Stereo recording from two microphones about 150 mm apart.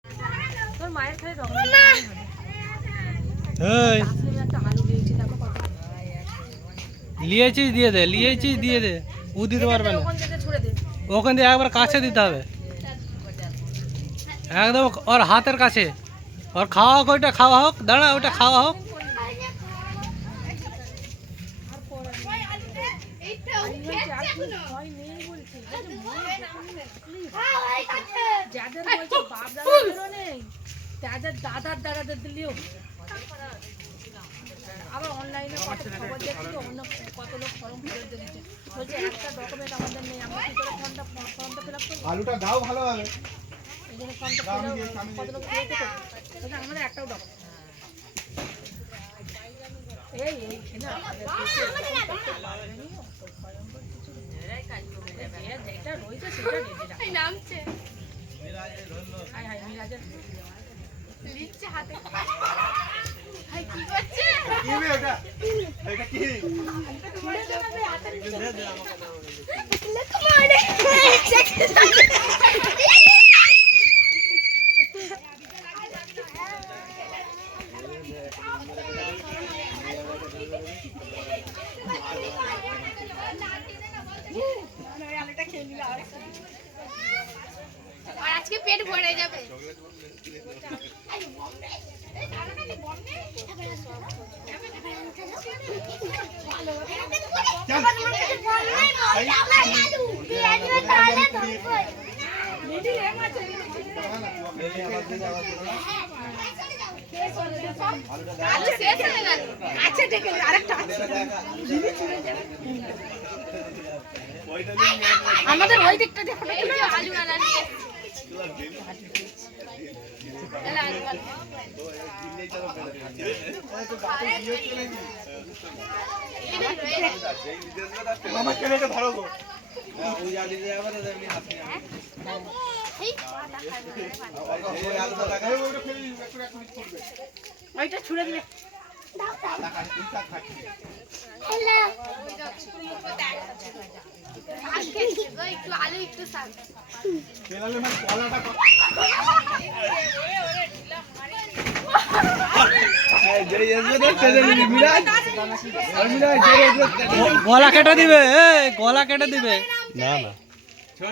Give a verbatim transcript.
তোর মায়ের খালি রং এই আলু দিয়েছি দেখো কত লিয়েছিস দিয়ে দে লিয়েছিস দিয়ে দে ও দিতে পারবে না ওখান থেকে ছুড়ে দে ওখান থেকে একবার কাছে দিতে হবে একদম ওর হাতের কাছে और खावा होक ओटा खावा होक दाड़ा ओटा खावा होक दादार दादा दिलियो আবার অনলাইনে কত খবর দেখি অন্য কত লোক ফর্ম ফিল দিয়েছে বলছে একটা ডকুমেন্ট আমাদের নেই আমরা কি করে ফর্মটা ফর্মটা ফিল আপ করব আলুটা দাও ভালো হবে এখানে ফর্মটা কত লোক ফিল করতে বলছে আমাদের একটাও ডকুমেন্ট এই এই না আমাদের এরাই কাজ করবে যেটা রয়েছে সেটা রেডি রাখ এই নামছে মিরাজে ধরলো হাই হাই মিরাজে লিখছে হাতে হাই কি করছে কি বে ওটা এটা কি ছুড়ে দে হাতে দে দে আমাকে নাও লেখ মারে চেক और आज के पेट भरे যাবে আচ্ছা ঠিক আছে আরেকটা আমাদের ওই দিকটা দেখো এই যে আলু আলা নিয়ে এলা আলু আলা মামা কেনে কে ধরো গো ওই আলু দিয়ে আবার আমি হাতে এই পাতা খাবে ওই আলুটা লাগাই ওইটা ফেলে একটু একটু করবে ওইটা ছুঁড়ে দিলে পাতা খাই চিন্তা খাচ্ছি হ্যালো ওই যাচ্ছে মুখে দেখ আজকে গো একটু আলু একটু সাল ফেলালে মানে কলাটা ওরে ওরে ঢিলা মারি এই জেরে এসবে তো তেলে মিরাজ মিরাজ জেরে গলা কেটে দিবে এই গলা কেটে দিবে না না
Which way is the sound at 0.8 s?
10° left (ahead or behind).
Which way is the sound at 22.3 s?
20° right (ahead or behind).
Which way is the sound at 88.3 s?
5° left (ahead or behind).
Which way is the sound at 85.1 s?
60° right (ahead or behind).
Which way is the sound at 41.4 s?
35° right (ahead or behind).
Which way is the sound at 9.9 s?
Centre (ahead or behind).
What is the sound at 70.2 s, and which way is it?
Children playing, 50° right (ahead or behind).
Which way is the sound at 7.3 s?
5° left (ahead or behind).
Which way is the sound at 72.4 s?
65° right (ahead or behind).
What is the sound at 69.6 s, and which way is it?
Children playing, 30° right (ahead or behind).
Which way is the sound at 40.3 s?
15° right (ahead or behind).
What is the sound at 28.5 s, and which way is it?
Speech, 10° left (ahead or behind).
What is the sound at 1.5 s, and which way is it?
Speech, 40° left (ahead or behind).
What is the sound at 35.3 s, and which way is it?
Speech, 10° left (ahead or behind).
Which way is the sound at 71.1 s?
85° right.